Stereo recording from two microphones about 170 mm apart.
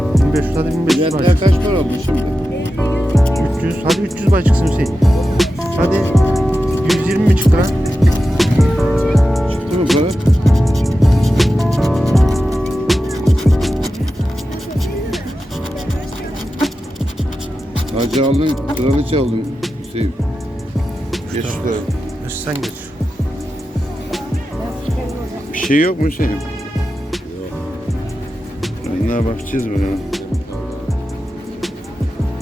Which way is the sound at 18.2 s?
35° right (ahead or behind).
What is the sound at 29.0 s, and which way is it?
Speech, 50° left (ahead or behind).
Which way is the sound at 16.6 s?
Centre (ahead or behind).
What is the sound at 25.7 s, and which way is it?
Speech, 55° left (ahead or behind).